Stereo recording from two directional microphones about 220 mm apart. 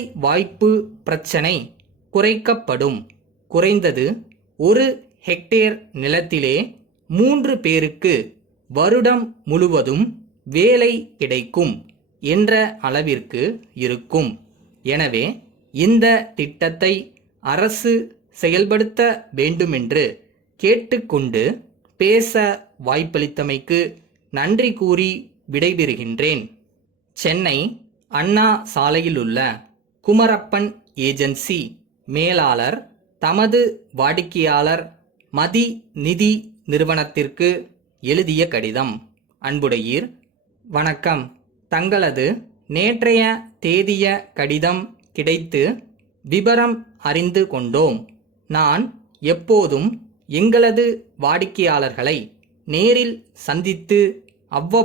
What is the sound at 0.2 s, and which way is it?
Speech, 45° right (ahead or behind).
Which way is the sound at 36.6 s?
45° right (ahead or behind).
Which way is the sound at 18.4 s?
45° right (ahead or behind).